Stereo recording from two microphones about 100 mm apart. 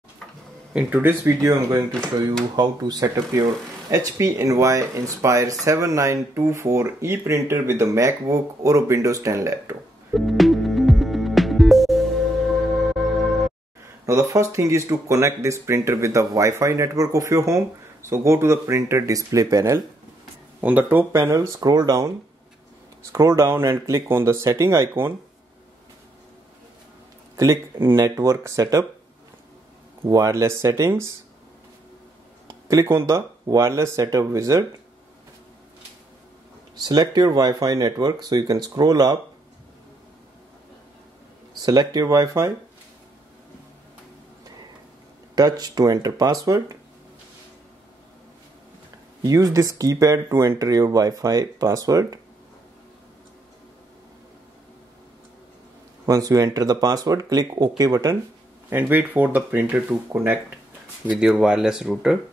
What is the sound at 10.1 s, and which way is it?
Music, centre (ahead or behind).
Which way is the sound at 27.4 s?
30° right (ahead or behind).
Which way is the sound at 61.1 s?
10° right (ahead or behind).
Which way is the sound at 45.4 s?
40° right (ahead or behind).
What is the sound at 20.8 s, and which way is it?
Speech, 20° right (ahead or behind).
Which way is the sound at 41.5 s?
45° right (ahead or behind).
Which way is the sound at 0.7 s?
15° right (ahead or behind).